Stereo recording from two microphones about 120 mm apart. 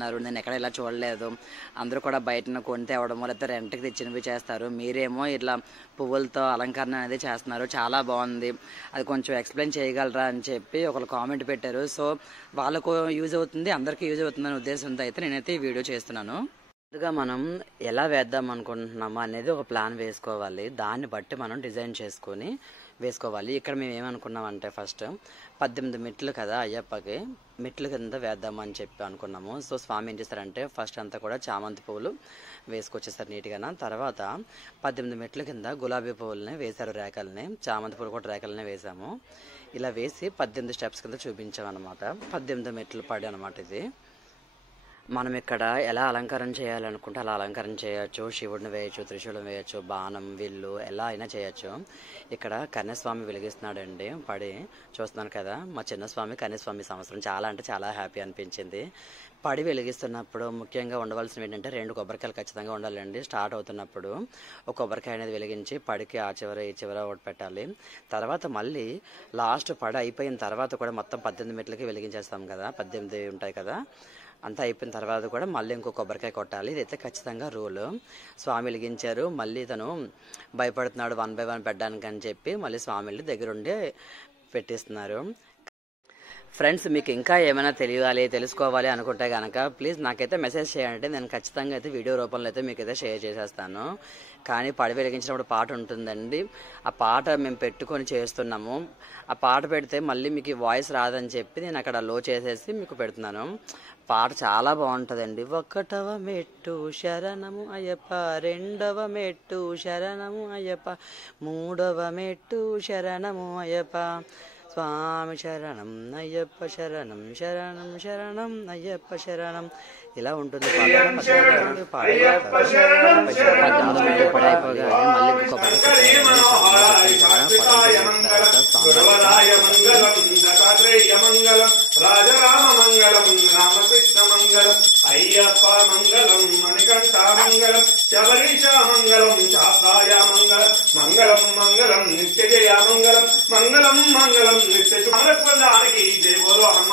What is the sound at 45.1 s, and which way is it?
Speech, 15° right (ahead or behind).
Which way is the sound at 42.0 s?
10° right (ahead or behind).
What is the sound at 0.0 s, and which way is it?
A man's voice, 5° right (ahead or behind).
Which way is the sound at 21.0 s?
10° right (ahead or behind).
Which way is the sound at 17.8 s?
15° right (ahead or behind).